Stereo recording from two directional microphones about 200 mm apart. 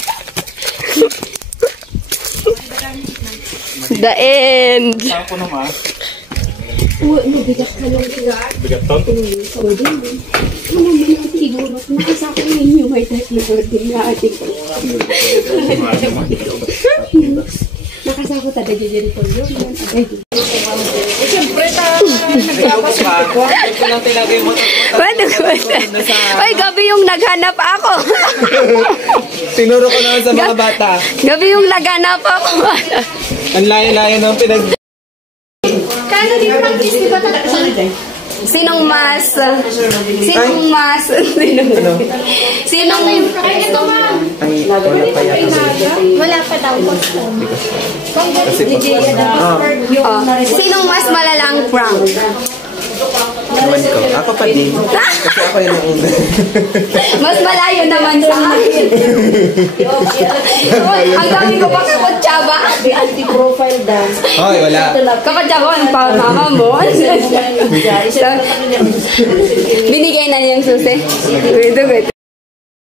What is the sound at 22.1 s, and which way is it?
Speech, 25° left (ahead or behind).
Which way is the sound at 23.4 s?
5° left (ahead or behind).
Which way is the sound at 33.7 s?
25° left (ahead or behind).